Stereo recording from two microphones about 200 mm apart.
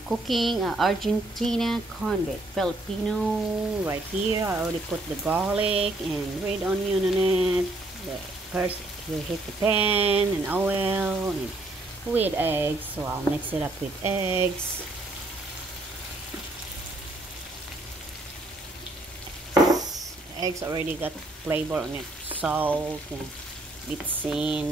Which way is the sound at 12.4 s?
10° right (ahead or behind).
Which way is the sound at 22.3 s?
10° right (ahead or behind).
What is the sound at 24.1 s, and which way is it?
Frying, 5° right (ahead or behind).